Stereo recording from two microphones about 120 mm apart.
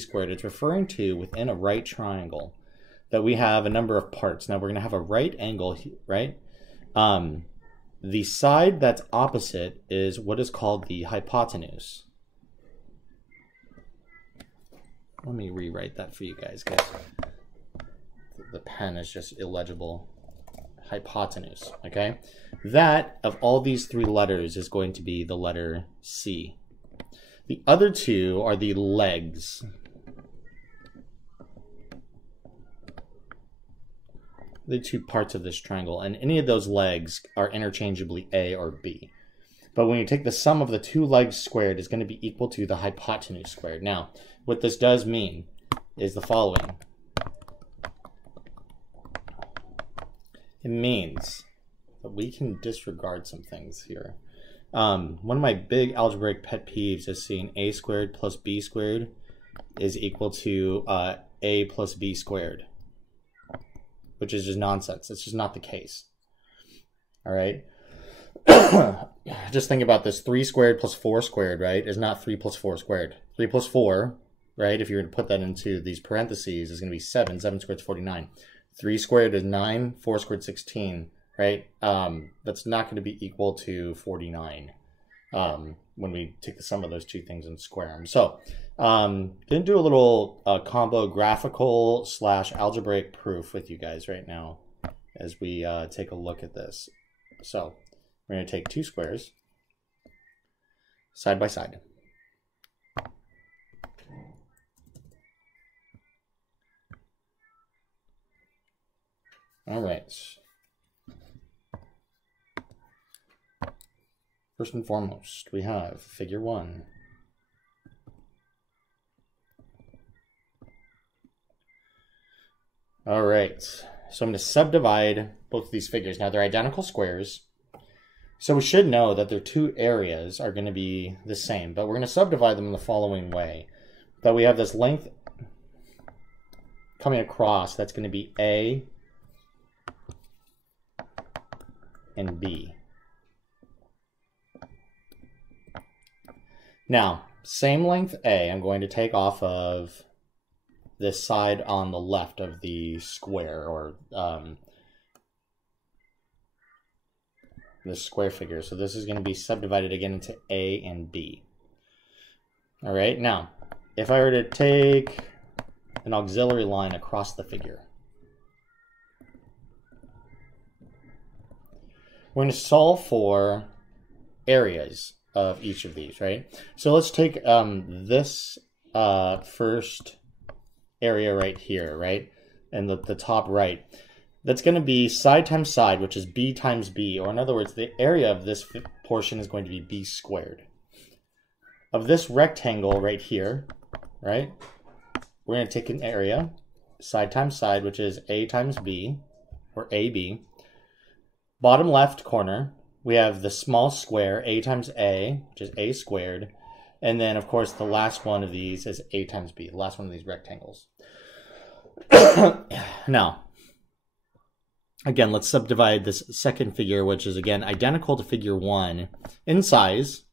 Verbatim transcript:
squared, it's referring to within a right triangle that we have a number of parts. Now we're going to have a right angle, right? Um, the side that's opposite is what is called the hypotenuse. Let me rewrite that for you guys, guys. The pen is just illegible. Hypotenuse, okay? That, of all these three letters, is going to be the letter C. The other two are the legs. The two parts of this triangle, and any of those legs are interchangeably A or B. But when you take the sum of the two legs squared, it's going to be equal to the hypotenuse squared. Now, what this does mean is the following. It means that we can disregard some things here. Um, one of my big algebraic pet peeves is seeing a squared plus b squared is equal to uh, a plus b squared, which is just nonsense. It's just not the case. All right. Just think about this. three squared plus four squared, right, is not three plus four squared. three plus four, right, if you were to put that into these parentheses, is going to be seven. seven squared is forty-nine. three squared is nine. four squared is sixteen, right? Um, that's not going to be equal to forty-nine um, when we take the sum of those two things and square them. So um, going to do a little uh, combo graphical slash algebraic proof with you guys right now as we uh, take a look at this. So we're going to take two squares side by side. All right. First and foremost, we have figure one. All right. So I'm going to subdivide both of these figures. Now they're identical squares. So we should know that their two areas are going to be the same, but we're going to subdivide them in the following way. That we have this length coming across, that's going to be A and B. Now, same length A, I'm going to take off of this side on the left of the square, or um, this square figure. So this is going to be subdivided again into A and B. All right, now, if I were to take an auxiliary line across the figure, we're going to solve for areas of each of these, right? So let's take um, this uh, first area right here, right? And the, the top right. That's going to be side times side, which is B times B, or in other words, the area of this portion is going to be B squared. Of this rectangle right here, right? We're going to take an area, side times side, which is A times B, or A B. Bottom left corner, we have the small square, A times A, which is A squared. And then, of course, the last one of these is A times B, the last one of these rectangles. Now, again, let's subdivide this second figure, which is, again, identical to figure one in size,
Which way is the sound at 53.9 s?
35° left (ahead or behind).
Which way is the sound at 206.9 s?
45° left (ahead or behind).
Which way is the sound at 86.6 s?
65° left (ahead or behind).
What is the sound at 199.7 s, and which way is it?
Speech, 50° left (ahead or behind).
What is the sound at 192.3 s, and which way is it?
Speech, 45° left (ahead or behind).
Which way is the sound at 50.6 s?
55° left (ahead or behind).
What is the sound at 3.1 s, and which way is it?
Speech, 55° left (ahead or behind).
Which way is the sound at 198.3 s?
45° left (ahead or behind).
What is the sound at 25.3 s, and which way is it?
Speech, 75° left (ahead or behind).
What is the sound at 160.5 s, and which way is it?
Speech, 45° left (ahead or behind).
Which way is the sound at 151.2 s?
55° left (ahead or behind).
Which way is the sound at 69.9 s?
5° left (ahead or behind).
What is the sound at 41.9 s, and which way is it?
Speech, 55° left (ahead or behind).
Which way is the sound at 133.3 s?
45° left (ahead or behind).